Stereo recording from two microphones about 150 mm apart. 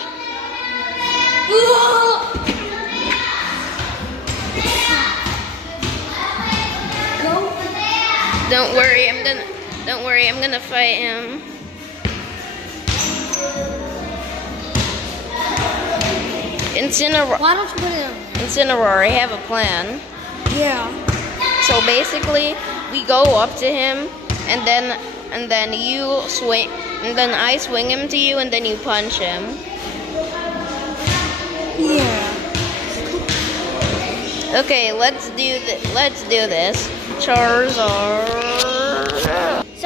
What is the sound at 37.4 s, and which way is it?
Speech, centre (ahead or behind).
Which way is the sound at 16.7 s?
15° right (ahead or behind).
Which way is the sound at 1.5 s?
80° right.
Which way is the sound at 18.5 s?
10° right (ahead or behind).